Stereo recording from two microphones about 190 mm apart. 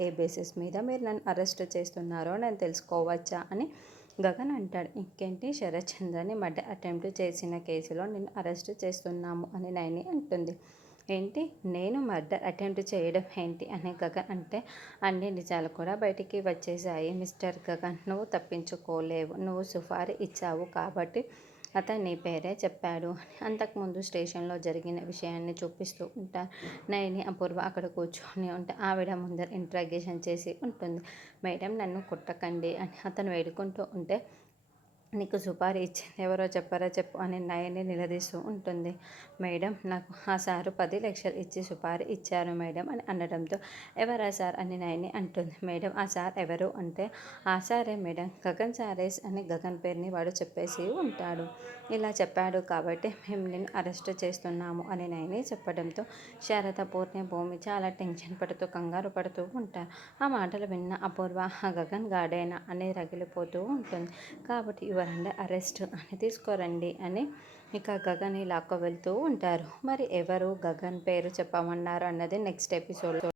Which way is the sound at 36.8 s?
Centre (ahead or behind).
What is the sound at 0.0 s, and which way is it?
A woman's voice, 15° right (ahead or behind).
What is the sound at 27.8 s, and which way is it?
A woman's voice, 10° right (ahead or behind).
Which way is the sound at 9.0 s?
15° right (ahead or behind).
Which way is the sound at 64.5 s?
Centre (ahead or behind).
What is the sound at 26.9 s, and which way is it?
A woman's voice, centre (ahead or behind).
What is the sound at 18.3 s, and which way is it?
A woman's voice, 5° right (ahead or behind).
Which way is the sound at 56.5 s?
10° right (ahead or behind).